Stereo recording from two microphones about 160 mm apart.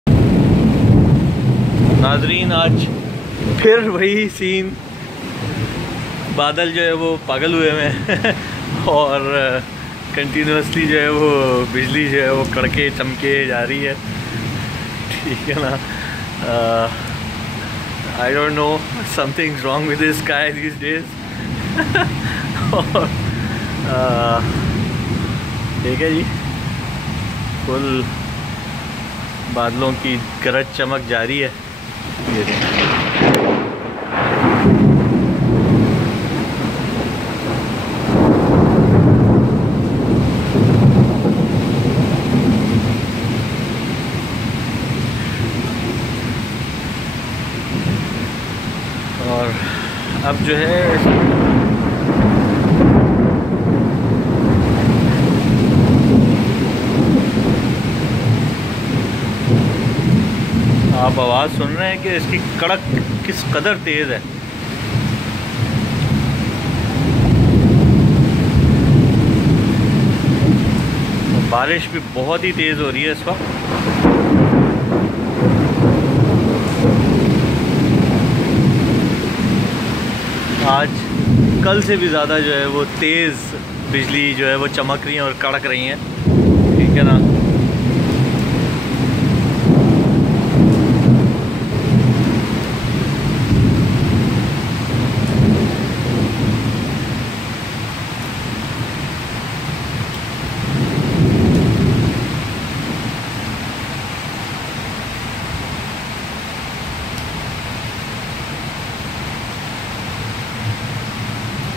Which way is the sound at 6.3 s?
5° left (ahead or behind).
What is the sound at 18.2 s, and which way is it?
Speech, 5° right (ahead or behind).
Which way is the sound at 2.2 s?
35° right (ahead or behind).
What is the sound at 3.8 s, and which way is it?
Speech, 5° right (ahead or behind).